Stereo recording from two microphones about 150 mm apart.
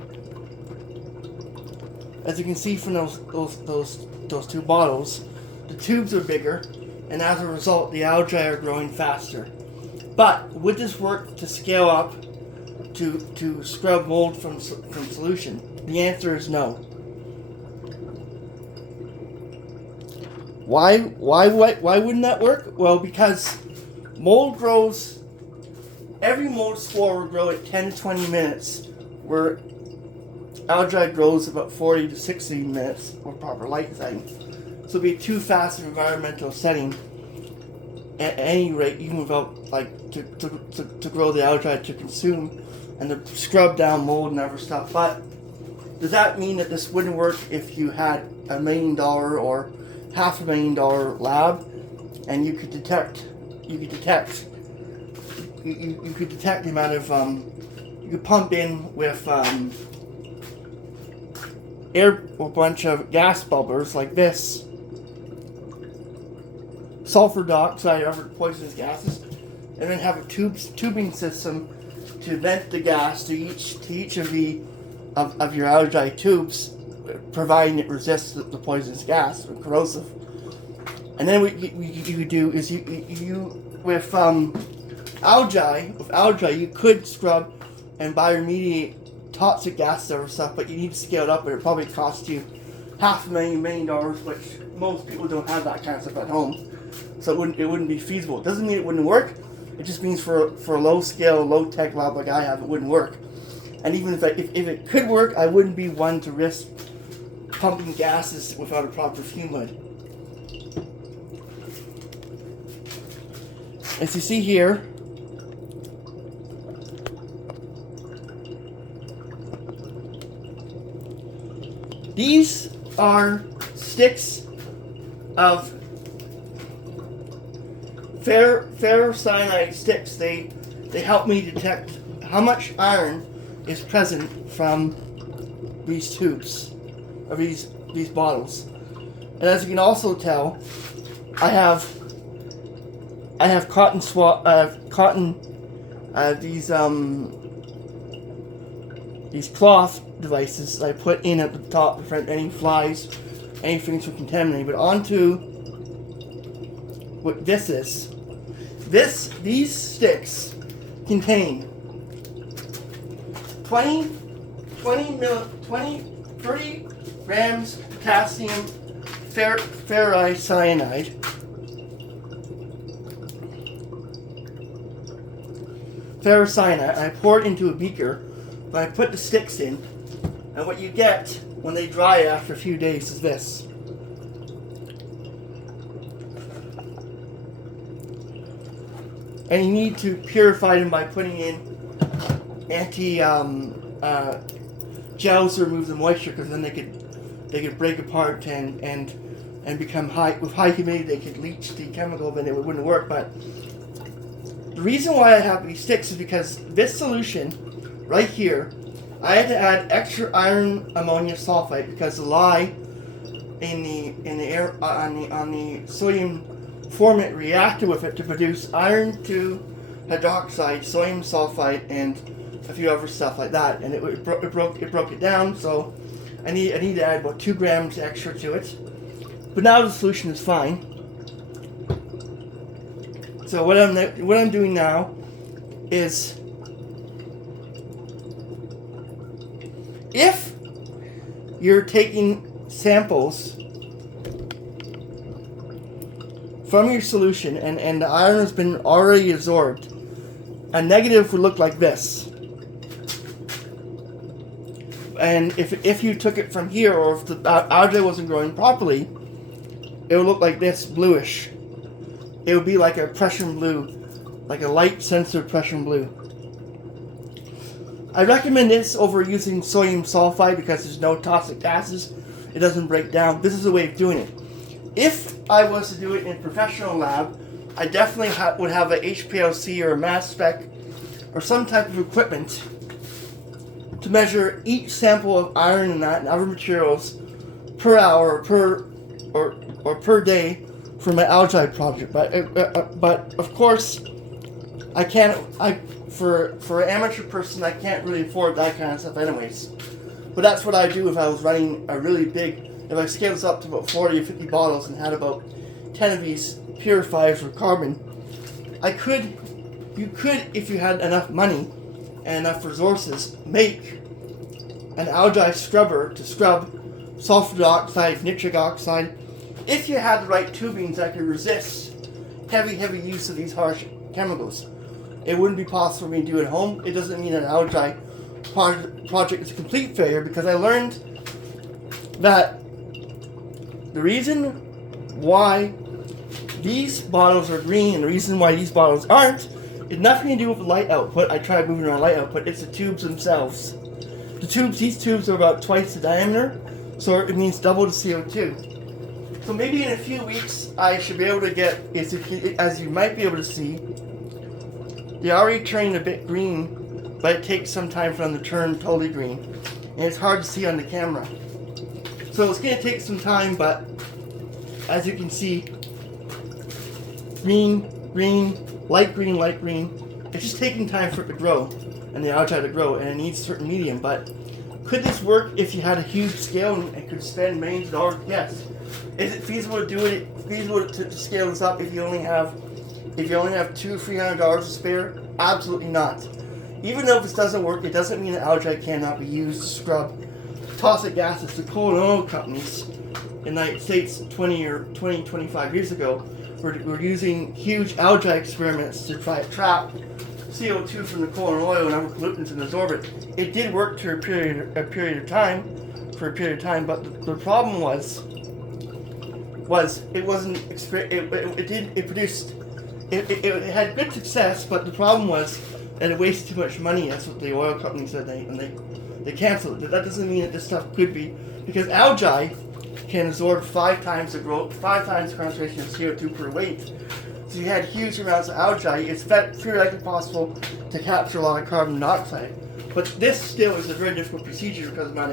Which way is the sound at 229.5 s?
50° left (ahead or behind).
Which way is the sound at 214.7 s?
50° left (ahead or behind).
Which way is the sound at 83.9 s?
5° left (ahead or behind).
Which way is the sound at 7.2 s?
70° left (ahead or behind).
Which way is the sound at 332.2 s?
40° left (ahead or behind).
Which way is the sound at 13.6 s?
40° left (ahead or behind).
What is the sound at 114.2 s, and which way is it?
Speech, 45° left (ahead or behind).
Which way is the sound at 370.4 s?
60° left (ahead or behind).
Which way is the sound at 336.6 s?
40° left (ahead or behind).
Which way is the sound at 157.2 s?
50° left (ahead or behind).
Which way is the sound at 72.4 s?
30° right (ahead or behind).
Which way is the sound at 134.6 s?
55° left (ahead or behind).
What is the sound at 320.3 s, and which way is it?
Speech, centre (ahead or behind).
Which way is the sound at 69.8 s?
75° left (ahead or behind).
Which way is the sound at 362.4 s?
60° left (ahead or behind).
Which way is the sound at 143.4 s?
40° left (ahead or behind).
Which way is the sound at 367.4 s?
40° left (ahead or behind).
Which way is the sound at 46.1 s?
40° right (ahead or behind).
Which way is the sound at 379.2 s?
25° right (ahead or behind).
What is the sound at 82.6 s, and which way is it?
Speech, 25° right (ahead or behind).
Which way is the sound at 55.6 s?
30° left (ahead or behind).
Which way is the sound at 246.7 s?
50° left (ahead or behind).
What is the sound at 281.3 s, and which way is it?
Speech, 55° left (ahead or behind).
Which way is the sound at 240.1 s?
65° left (ahead or behind).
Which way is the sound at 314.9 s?
55° left (ahead or behind).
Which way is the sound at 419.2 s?
50° left (ahead or behind).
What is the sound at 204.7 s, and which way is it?
A man's voice, 55° left (ahead or behind).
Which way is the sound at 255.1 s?
60° left (ahead or behind).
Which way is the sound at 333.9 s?
25° left (ahead or behind).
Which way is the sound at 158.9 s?
55° left (ahead or behind).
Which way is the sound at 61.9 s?
45° left (ahead or behind).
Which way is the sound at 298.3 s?
40° right (ahead or behind).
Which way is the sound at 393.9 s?
50° left (ahead or behind).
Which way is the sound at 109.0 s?
75° left (ahead or behind).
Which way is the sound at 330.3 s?
10° right (ahead or behind).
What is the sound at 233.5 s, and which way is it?
Speech, 55° left (ahead or behind).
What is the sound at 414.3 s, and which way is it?
Speech, 45° left (ahead or behind).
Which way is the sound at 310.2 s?
65° left (ahead or behind).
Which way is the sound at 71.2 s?
20° left (ahead or behind).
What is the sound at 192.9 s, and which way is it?
A man's voice, 55° left (ahead or behind).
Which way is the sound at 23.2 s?
50° left (ahead or behind).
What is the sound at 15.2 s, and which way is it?
Speech, 60° left (ahead or behind).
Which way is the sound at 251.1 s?
40° left (ahead or behind).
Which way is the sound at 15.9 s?
40° left (ahead or behind).